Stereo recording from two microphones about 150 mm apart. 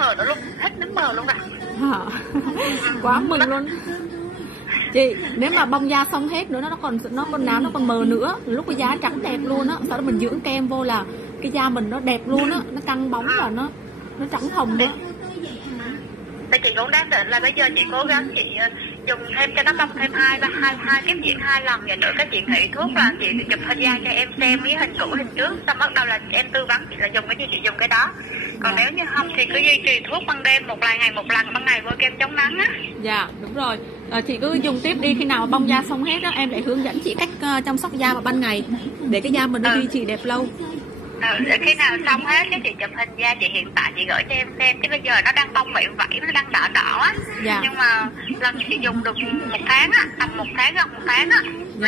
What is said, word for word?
mờ nó luôn, hết nó mờ luôn à. À, quá mừng luôn chị. Nếu mà bong da xong hết nữa nó còn nó còn nám, nó còn mờ nữa, lúc cái da trắng đẹp luôn á. Sau đó mình dưỡng kem vô là cái da mình nó đẹp luôn á, nó căng bóng và nó nó trắng hồng nữa. Thì chị cũng đang định là bây giờ chị cố gắng chị dùng thêm cho nó bong thêm hai ba hai hai cái diễn hai lần và nữa các chị nghỉ thuốc là chị chụp thời gian cho em xem cái hình cũ hình trước, xong bắt đầu là em tư vấn chị là dùng cái gì chị dùng cái đó. Còn dạ. Nếu như không thì cứ duy trì thuốc ban đêm một lần, ngày một lần, ban ngày bôi kem chống nắng á. Dạ đúng rồi. À, chị cứ dùng tiếp đi, khi nào mà bong da xong hết á em lại hướng dẫn chị cách uh, chăm sóc da vào ban ngày để cái da mình nó ừ. duy trì đẹp lâu. Ừ, khi nào xong hết cái chị chụp hình da chị hiện tại chị gửi cho em xem, chứ bây giờ nó đang bong vảy vảy, nó đang đỏ đỏ á. Dạ. Nhưng mà lần chị dùng được một tháng á, tầm một tháng gần một tháng á.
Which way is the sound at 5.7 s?
10° right (ahead or behind).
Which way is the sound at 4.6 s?
25° right (ahead or behind).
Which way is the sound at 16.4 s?
20° right (ahead or behind).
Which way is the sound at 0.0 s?
25° right (ahead or behind).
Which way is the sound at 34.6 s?
10° left (ahead or behind).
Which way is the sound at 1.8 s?
15° right (ahead or behind).